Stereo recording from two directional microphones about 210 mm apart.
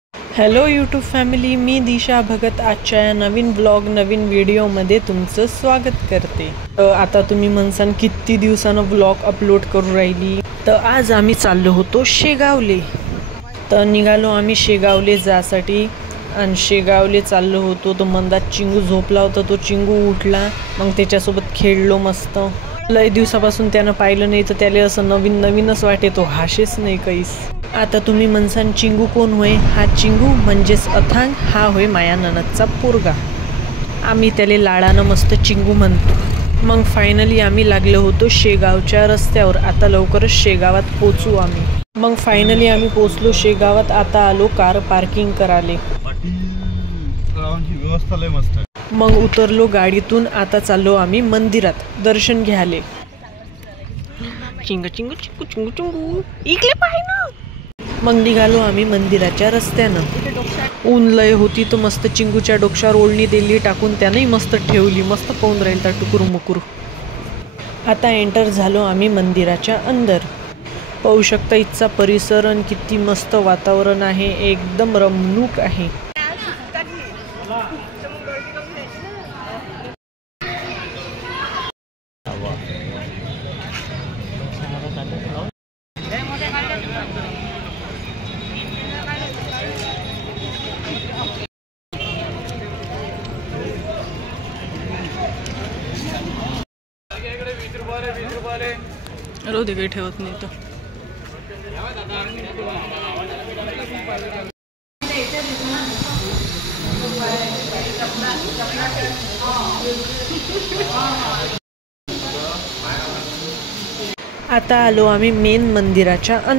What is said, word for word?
Hello YouTube family, मी दिशा भगत आजच्या या नवीन blog नवीन व्हिडिओमध्ये तुमचं स्वागत करते। आता तुम्ही म्हणसान किती दिवसानं ब्लॉग अपलोड करू राहिली, तर आज आम्ही चाललो होतो शेगावले। तर निघालो आम्ही शेगावले जासाठी आणि शेगावले चाललो होतो। तो मंदात चिंगू झोपला होता, तो चिंगू उठला, मग त्याच्यासोबत खेळलो मस्त। लय दिवसापासून त्यानं पाहिलं नाही तर त्याला असं नवीन नवीनच वाटे, तो हाशेच नाही काहीच। आता तुम्ही म्हणसान चिंगू कोण होय? हा चिंगू म्हणजेच अथांग, हा होय माया ननदचा पोरगा। आम्ही त्याला लाडानं मस्त चिंगू म्हणतो। मग फायनली आम्ही लागलो होतो शेगावच्या रस्त्यावर। आता लवकरच शेगावात पोचू आम्ही। मग फायनली आम्ही पोचलो शेगावात। आता आलो कार पार्किंग कराले। व्यवस्था लय मस्त आहे। मग उतरलो गाडीतून। आता चाललो आम्ही मंदिरात दर्शन घ्यायले। चिंग चिंग चिंगू चिंगू चिंगू इकडे पाय ना। मग निघालो आम्ही मंदिराच्या रस्त्यानं। ऊन लय होती तर मस्त चिंगूच्या डोक्यावर ओढणी दिली टाकून, त्याने मस्त ठेवली, मस्त पाहून राहील तर टुकुर मुकुर। आता एंटर झालो आम्ही मंदिराच्या अंदर। पाहू शकता इथचा परिसर आणि किती मस्त वातावरण आहे, एकदम रमणूक आहे। रोधी काही ठेवत नाही तो। आता आलो आम्ही मेन मंदिराच्या अंदर।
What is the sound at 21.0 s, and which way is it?
Speech, 45° right (ahead or behind).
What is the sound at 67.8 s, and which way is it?
Speech, 40° right (ahead or behind).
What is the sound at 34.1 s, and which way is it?
Speech, 50° right (ahead or behind).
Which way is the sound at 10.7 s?
50° right (ahead or behind).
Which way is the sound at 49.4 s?
40° right (ahead or behind).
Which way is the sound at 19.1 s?
40° right (ahead or behind).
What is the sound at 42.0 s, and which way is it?
Speech, 40° right (ahead or behind).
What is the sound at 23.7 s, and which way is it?
Speech, 45° right (ahead or behind).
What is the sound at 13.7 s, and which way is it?
Speech, 40° right (ahead or behind).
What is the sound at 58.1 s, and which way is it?
Speech, 40° right (ahead or behind).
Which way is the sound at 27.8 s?
40° right (ahead or behind).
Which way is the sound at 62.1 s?
40° right (ahead or behind).